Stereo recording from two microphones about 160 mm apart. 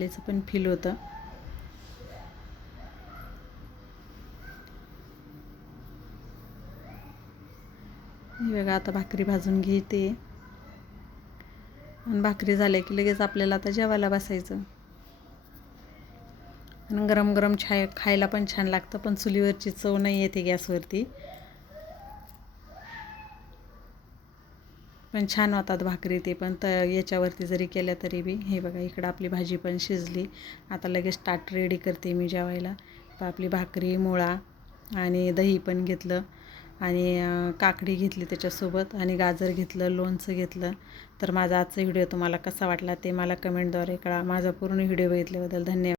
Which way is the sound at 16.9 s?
20° left (ahead or behind).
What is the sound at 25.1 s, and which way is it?
Speech, 25° left (ahead or behind).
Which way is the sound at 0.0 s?
25° left (ahead or behind).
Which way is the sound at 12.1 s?
25° left (ahead or behind).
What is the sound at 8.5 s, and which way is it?
A woman's voice, 20° left (ahead or behind).